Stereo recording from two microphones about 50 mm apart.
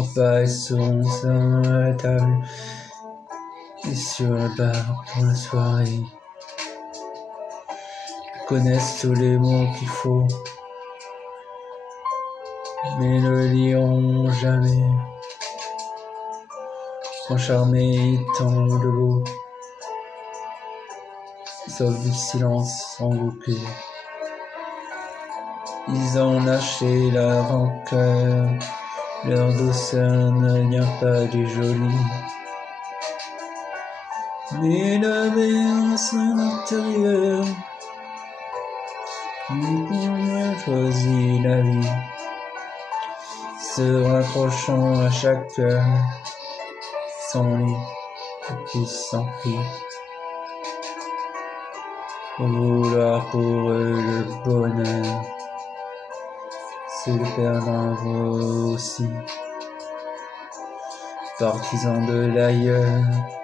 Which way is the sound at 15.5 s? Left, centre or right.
Right.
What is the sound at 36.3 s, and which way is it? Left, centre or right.
Music, right.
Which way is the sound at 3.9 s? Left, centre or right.
Centre.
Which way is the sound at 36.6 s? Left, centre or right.
Centre.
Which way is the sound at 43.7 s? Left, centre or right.
Centre.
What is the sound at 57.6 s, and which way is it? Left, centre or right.
Speech, centre.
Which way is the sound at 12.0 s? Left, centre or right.
Right.